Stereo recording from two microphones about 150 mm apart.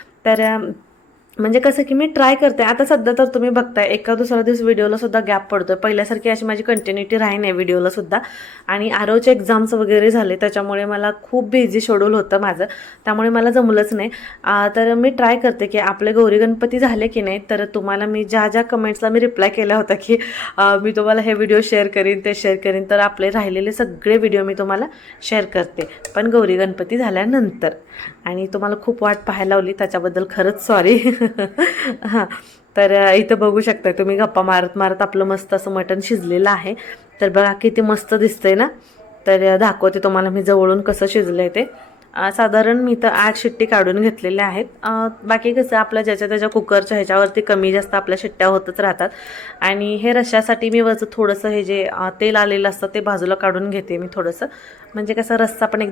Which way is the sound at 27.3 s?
20° left (ahead or behind).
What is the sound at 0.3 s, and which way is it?
A woman's voice, 15° left (ahead or behind).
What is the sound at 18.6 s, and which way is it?
Speech, 10° left (ahead or behind).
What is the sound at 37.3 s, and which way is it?
A woman's voice, 15° left (ahead or behind).